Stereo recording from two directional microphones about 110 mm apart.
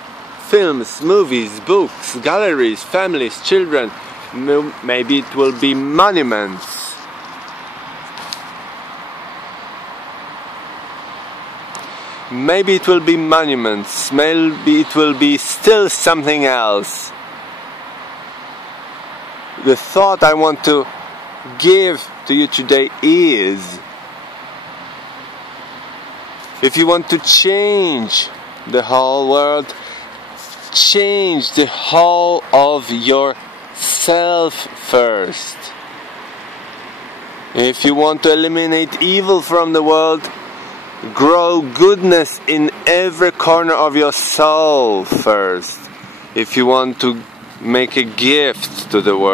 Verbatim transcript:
films, movies, books, galleries, families, children. Maybe it will be monuments. Maybe it will be monuments. Maybe it will be still something else. The thought I want to give to you today is, if you want to change the whole world, change the whole of yourself first. If you want to eliminate evil from the world, grow goodness in every corner of your soul first. If you want to make a gift to the world,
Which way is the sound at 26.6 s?
35° left (ahead or behind).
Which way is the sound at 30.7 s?
40° left (ahead or behind).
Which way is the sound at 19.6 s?
30° left (ahead or behind).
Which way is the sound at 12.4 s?
20° left (ahead or behind).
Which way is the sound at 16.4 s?
20° left (ahead or behind).